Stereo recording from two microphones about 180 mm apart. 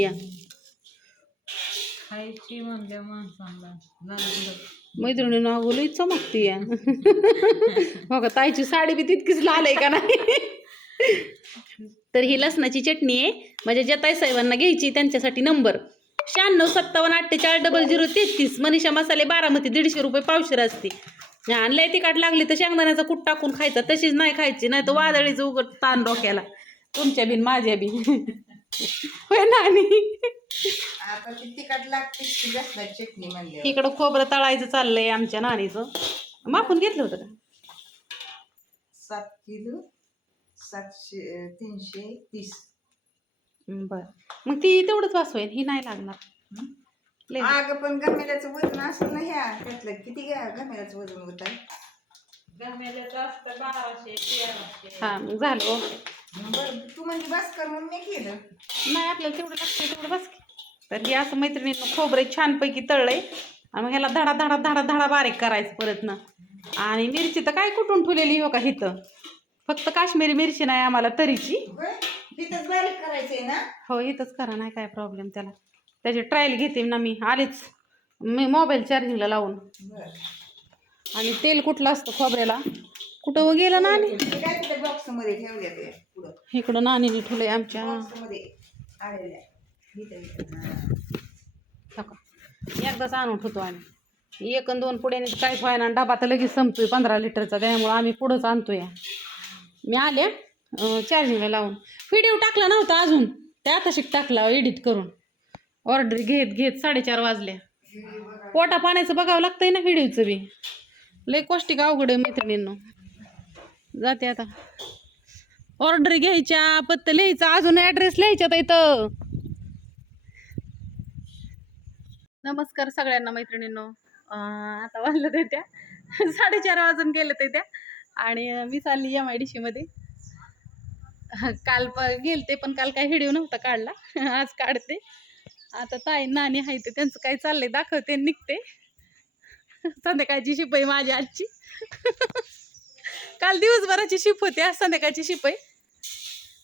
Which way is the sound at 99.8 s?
20° right (ahead or behind).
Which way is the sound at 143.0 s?
5° right (ahead or behind).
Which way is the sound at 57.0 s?
15° left (ahead or behind).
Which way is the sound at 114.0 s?
20° right (ahead or behind).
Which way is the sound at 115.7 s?
30° right (ahead or behind).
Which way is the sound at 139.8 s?
15° right (ahead or behind).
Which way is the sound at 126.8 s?
30° right (ahead or behind).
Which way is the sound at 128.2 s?
35° right (ahead or behind).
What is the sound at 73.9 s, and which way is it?
A woman's voice, 10° right (ahead or behind).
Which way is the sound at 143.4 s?
5° right (ahead or behind).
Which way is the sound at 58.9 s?
5° right (ahead or behind).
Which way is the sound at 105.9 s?
20° right (ahead or behind).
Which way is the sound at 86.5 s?
30° right (ahead or behind).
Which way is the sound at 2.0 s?
40° left (ahead or behind).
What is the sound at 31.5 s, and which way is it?
A woman's voice, 20° left (ahead or behind).